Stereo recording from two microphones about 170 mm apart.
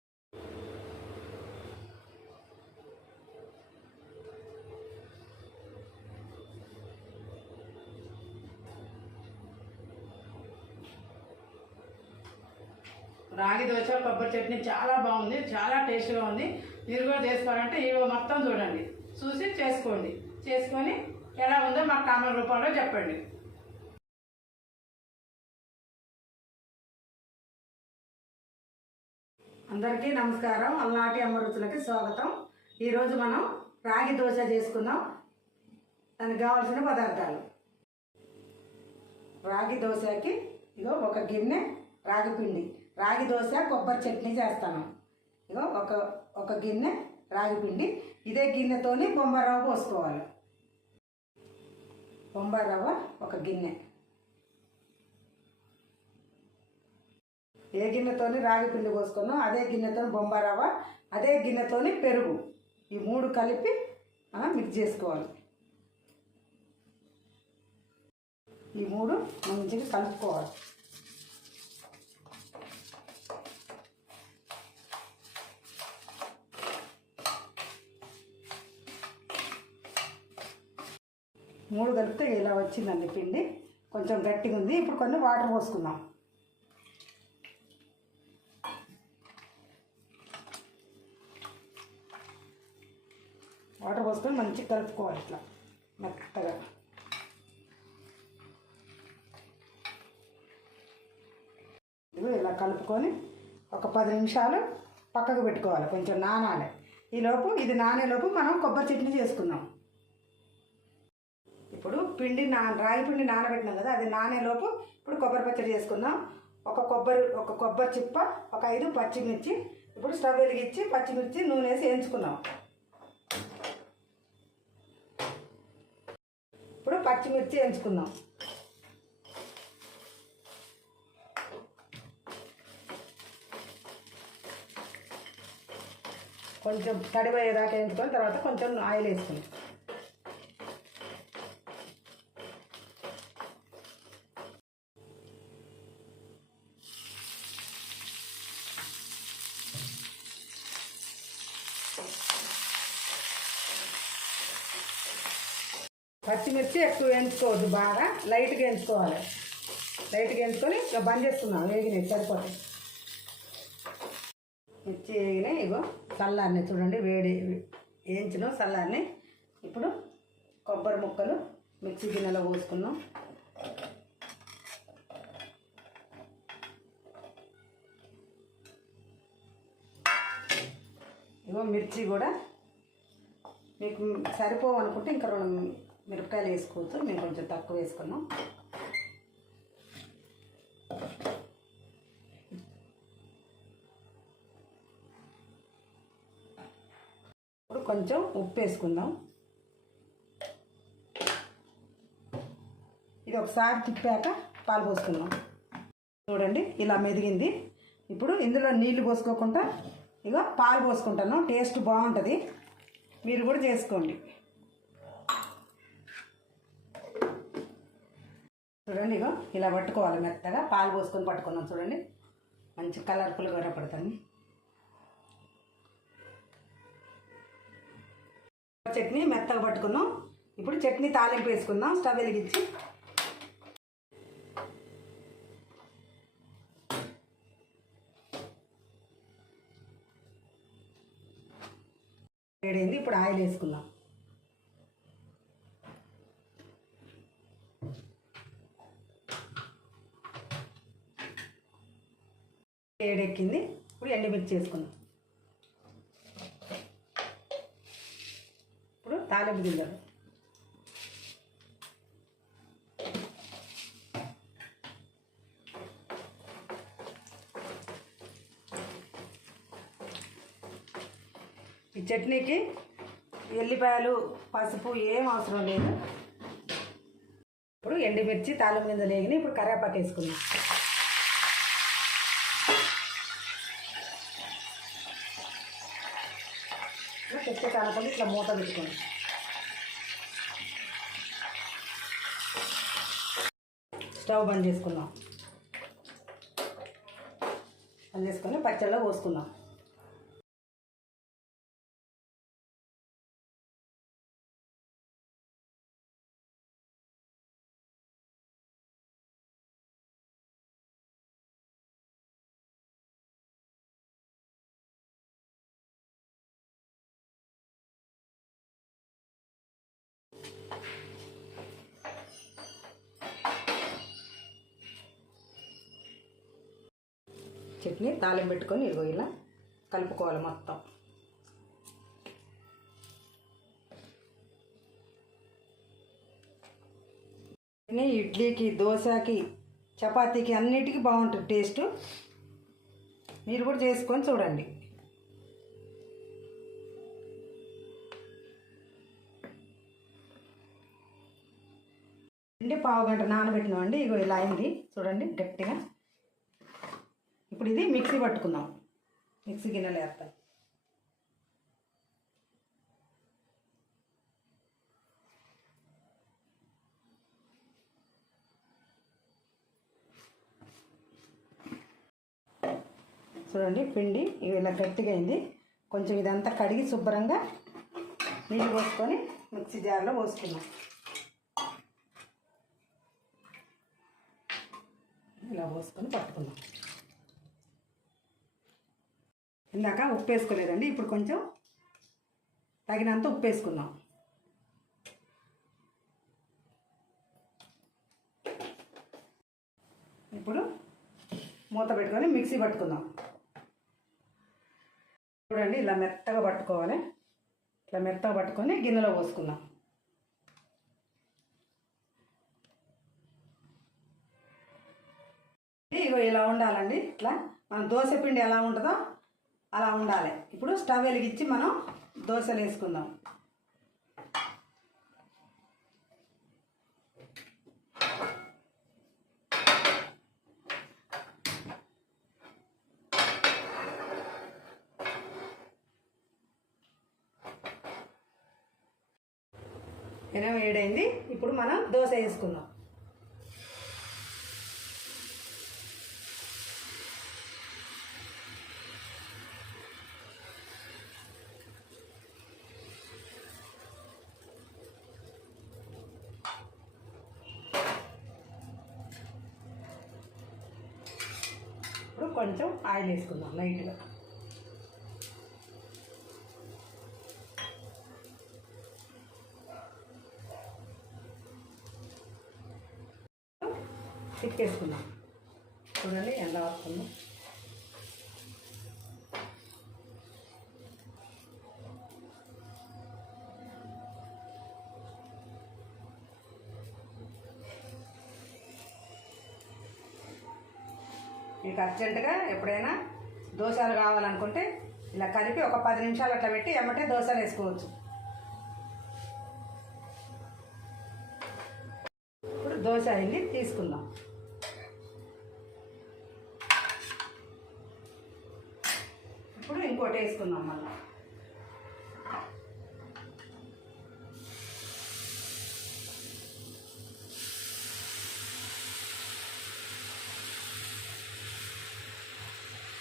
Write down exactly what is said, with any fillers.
రాగి దోశ కొబ్బరి చట్నీ చాలా బాగుంది, చాలా టేస్ట్గా ఉంది. మీరు కూడా చేసుకోవాలంటే ఇవి మొత్తం చూడండి, చూసి చేసుకోండి. చేసుకొని ఎలా ఉందో మాకు కామెంట్ రూపంలో చెప్పండి. అందరికీ నమస్కారం. అలనాటి అమ్మ రుచులకి స్వాగతం. ఈరోజు మనం రాగి దోశ చేసుకుందాం. దానికి కావాల్సిన పదార్థాలు: రాగి దోశకి ఇగో ఒక గిన్నె రాగి పిండి, రాగి దోశ కొబ్బరి చట్నీ చేస్తాను. ఇగో ఒక ఒక గిన్నె రాగి పిండి. ఇదే గిన్నెతోని బొంబాయి రవ్వ పోసుకోవాలి. బొంబాయి రవ్వ ఒక గిన్నె. ఏ గిన్నెతోని రాగి పిండి పోసుకున్నాం అదే గిన్నెతో బొంబాయి రవ్వ, అదే గిన్నెతోని పెరుగు, ఈ మూడు కలిపి మిక్స్ చేసుకోవాలి. ఈ మూడు మంచిగా కలుపుకోవాలి. మూడు కలిపితే ఇలా వచ్చిందండి పిండి. కొంచెం గట్టిగా ఉంది. ఇప్పుడు కొన్ని వాటర్ పోసుకుందాం. వాటర్ పోసుకొని మంచిగా కలుపుకోవాలి ఇట్లా మెత్తగా. ఇవి ఇలా కలుపుకొని ఒక పది నిమిషాలు పక్కకు పెట్టుకోవాలి, కొంచెం నానాలి. ఈలోపు ఇది నానేలోపు మనం కొబ్బరి చట్నీ చేసుకుందాం. ఇప్పుడు పిండి నా రాగి పిండి నానబెట్టినాం కదా, అది నానేలోపు ఇప్పుడు కొబ్బరి పచ్చడి చేసుకుందాం. ఒక కొబ్బరి ఒక కొబ్బరి చిప్ప, ఒక ఐదు పచ్చిమిర్చి. ఇప్పుడు స్టవ్ వెలిగించి పచ్చిమిర్చి నూనె వేసి వేయించుకుందాం. ఇప్పుడు పచ్చిమిర్చి వేయించుకుందాం. కొంచెం తడిపోయేదాకా వేయించుకొని తర్వాత కొంచెం ఆయిల్ వేసుకుందాం. పచ్చిమిర్చి ఎక్కువ వేయించుకోవద్దు, బాగా లైట్గా వేయించుకోవాలి. లైట్గా వేయించుకొని ఇక బంద్ చేసుకున్నాం. వేగినాయి సరిపోతాయి. మిర్చి వేగినాయి. ఇగో చల్లారిని చూడండి, వేడి వేయించిన చల్లారిని. ఇప్పుడు కొబ్బరి ముక్కలు మిక్సీ గిన్నెలో పోసుకున్నాం. ఇగో మిర్చి కూడా మీకు సరిపోవు అనుకుంటే ఇంకా రెండు మిరపకాయలు వేసుకోవచ్చు. మేము కొంచెం తక్కువ వేసుకున్నాం. ఇప్పుడు కొంచెం ఉప్పు వేసుకుందాం. ఇది ఒకసారి తిప్పాక పాలు పోసుకుందాం. చూడండి ఇలా మెదిగింది. ఇప్పుడు ఇందులో నీళ్లు పోసుకోకుండా ఇక పాలు పోసుకుంటాను. టేస్ట్ బాగుంటుంది, మీరు కూడా చేసుకోండి. చూడండి ఇగో ఇలా పట్టుకోవాలి మెత్తగా. పాలు పోసుకొని పట్టుకున్నాం చూడండి, మంచి కలర్ఫుల్గా కనపడుతుంది. చట్నీ మెత్తగా పట్టుకున్నాం. ఇప్పుడు చట్నీ తాలింపు వేసుకుందాం. స్టవ్ వెలిగించి వేడైంది. ఇప్పుడు ఆయిల్ వేసుకుందాం. వేడెక్కింది. ఇప్పుడు ఎండుమిర్చి వేసుకుందాం. ఇప్పుడు తాలింపు గింజలు, ఈ చట్నీకి ఎల్లిపాయలు పసుపు ఏం అవసరం లేదు. ఇప్పుడు ఎండుమిర్చి తాళం మీద లేగిన ఇప్పుడు కరివేపాకు వేసుకున్నాం. చెట్టు కాలకుండా ఇట్లా మూత పెట్టుకోండి. స్టవ్ బంద్ చేసుకుందాం. బంద్ చేసుకొని పచ్చళ్ళలో పోసుకుందాం. చట్నీ తాలింపు పెట్టుకొని ఇదిగో ఇలా కలుపుకోవాలి మొత్తం. చట్నీ ఇడ్లీకి, దోశకి, చపాతీకి అన్నిటికీ బాగుంటుంది టేస్ట్. మీరు కూడా చేసుకొని చూడండి. అంటే పావు గంట నానబెట్టినామండి. ఇగో ఇలా అయింది చూడండి గట్టిగా. ఇప్పుడు ఇది మిక్సీ పట్టుకుందాం. మిక్సీ గిన్నెలు వేస్తాం. చూడండి పిండి ఇలా గట్టిగా అయింది. కొంచెం ఇదంతా కడిగి శుభ్రంగా నీళ్ళు పోసుకొని మిక్సీ జార్లో పోసుకున్నాం. ఇలా పోసుకొని పట్టుకుందాం. ఇందాక ఉప్పు వేసుకోలేదండి. ఇప్పుడు కొంచెం తగినంత ఉప్పు వేసుకుందాం. ఇప్పుడు మూత పెట్టుకొని మిక్సీ పట్టుకుందాం. చూడండి ఇలా మెత్తగా పట్టుకోవాలి. ఇట్లా మెత్తగా పట్టుకొని గిన్నెలో పోసుకుందాం. ఇగో ఇలా ఉండాలండి. ఇట్లా మన దోశ పిండి ఎలా ఉంటుందో అలా ఉండాలి. ఇప్పుడు స్టవ్ వెలిగించి మనం దోశలు వేసుకుందాం. ఎనభై వేడైంది. ఇప్పుడు మనం దోశ వేసుకుందాం. ఇప్పుడు కొంచెం ఆయిల్ వేసుకుందాం లైట్గా. తిప్పేసుకుందాం. చూడండి ఎలా వస్తుందో. మీకు అర్జెంటుగా ఎప్పుడైనా దోశలు కావాలనుకుంటే ఇలా కలిపి ఒక పది నిమిషాలు అట్లా పెట్టి ఎమ్మటే దోశలు వేసుకోవచ్చు. ఇప్పుడు దోశ అయింది, తీసుకుందాం. ఇప్పుడు ఇంకోటి వేసుకుందాం మళ్ళీ.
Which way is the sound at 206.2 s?
30° left (ahead or behind).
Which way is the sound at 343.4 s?
30° left (ahead or behind).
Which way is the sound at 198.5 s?
30° left (ahead or behind).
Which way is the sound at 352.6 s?
5° left (ahead or behind).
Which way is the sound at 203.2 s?
25° left (ahead or behind).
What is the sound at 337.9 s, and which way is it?
A woman's voice, 30° left (ahead or behind).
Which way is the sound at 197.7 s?
30° left (ahead or behind).